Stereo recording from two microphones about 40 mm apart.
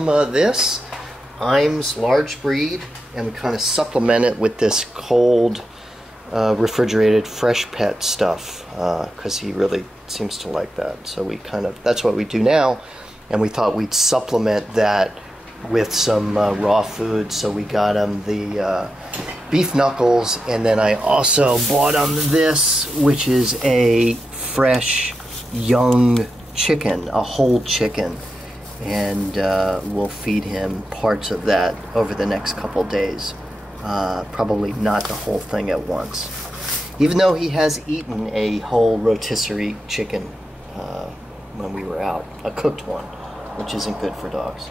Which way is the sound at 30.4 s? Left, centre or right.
Centre.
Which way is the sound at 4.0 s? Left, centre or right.
Right.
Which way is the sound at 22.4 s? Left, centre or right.
Centre.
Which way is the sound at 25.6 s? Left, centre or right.
Centre.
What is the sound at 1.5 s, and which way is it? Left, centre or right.
Speech, centre.